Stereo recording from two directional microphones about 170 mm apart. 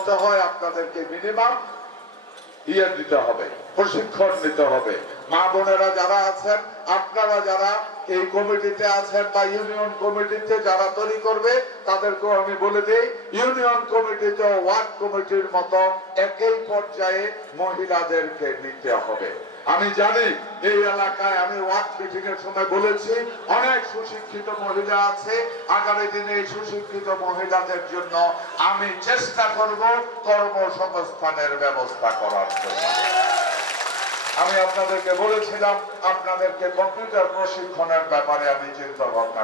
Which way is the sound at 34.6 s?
15° left (ahead or behind).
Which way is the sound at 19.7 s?
20° left (ahead or behind).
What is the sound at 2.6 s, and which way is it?
A man's voice, 10° left (ahead or behind).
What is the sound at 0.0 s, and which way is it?
A man's voice, 20° left (ahead or behind).